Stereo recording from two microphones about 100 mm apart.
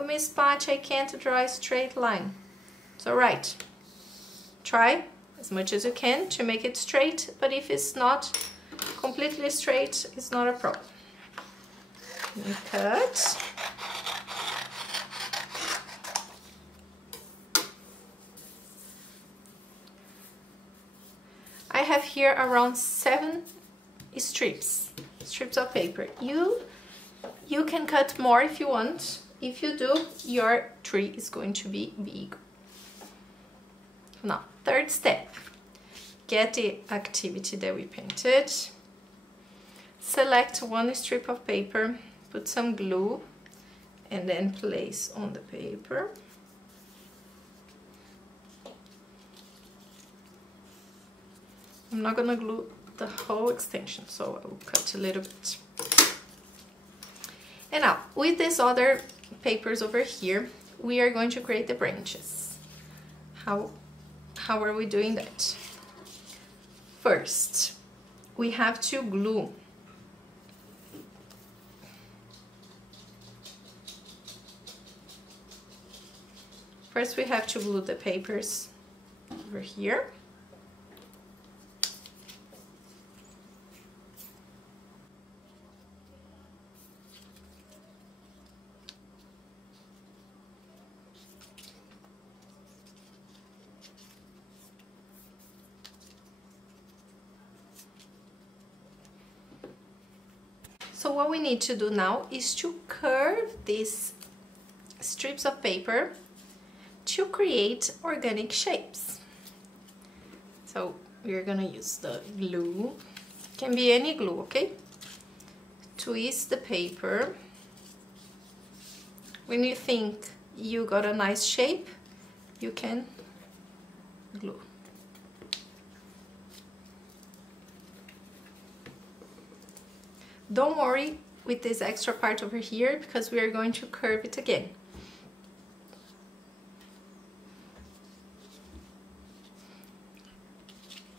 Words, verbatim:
Miss Pat, I can't draw a straight line. So right, try as much as you can to make it straight, but if it's not completely straight, it's not a problem. You cut. I have here around seven strips, strips of paper. You, you can cut more if you want. If you do, your tree is going to be big. Now, third step, get the activity that we painted. Select one strip of paper, put some glue, and then place on the paper. I'm not gonna glue the whole extension, so I will cut a little bit. And now, with these other papers over here, we are going to create the branches. How, how are we doing that? First, we have to glue First, we have to glue the papers over here. So what we need to do now is to curve these strips of paper to create organic shapes. So we're gonna use the glue, can be any glue, okay? Twist the paper. When you think you got a nice shape, you can glue. Don't worry with this extra part over here, because we are going to curve it again.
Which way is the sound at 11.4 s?
Centre (ahead or behind).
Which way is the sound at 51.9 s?
5° right (ahead or behind).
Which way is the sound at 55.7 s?
20° left (ahead or behind).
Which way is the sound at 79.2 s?
5° right (ahead or behind).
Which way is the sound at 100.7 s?
10° right (ahead or behind).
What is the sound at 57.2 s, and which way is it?
A woman's voice, 5° right (ahead or behind).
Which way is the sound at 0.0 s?
5° right (ahead or behind).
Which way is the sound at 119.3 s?
Centre (ahead or behind).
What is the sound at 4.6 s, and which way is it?
Speech, 5° right (ahead or behind).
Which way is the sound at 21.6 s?
Centre (ahead or behind).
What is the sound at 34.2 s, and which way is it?
A woman's voice, 5° right (ahead or behind).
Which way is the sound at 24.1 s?
5° right (ahead or behind).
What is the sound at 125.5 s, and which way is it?
Finger snapping, 5° left (ahead or behind).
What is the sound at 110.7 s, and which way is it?
A woman's voice, centre (ahead or behind).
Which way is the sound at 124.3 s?
5° right (ahead or behind).